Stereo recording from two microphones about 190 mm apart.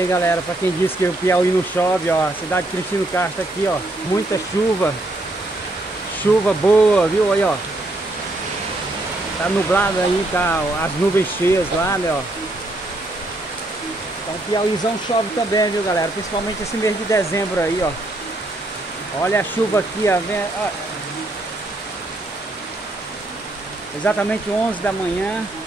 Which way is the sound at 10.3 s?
10° left (ahead or behind).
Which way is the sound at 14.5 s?
20° left (ahead or behind).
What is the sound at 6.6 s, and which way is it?
Speech, 10° left (ahead or behind).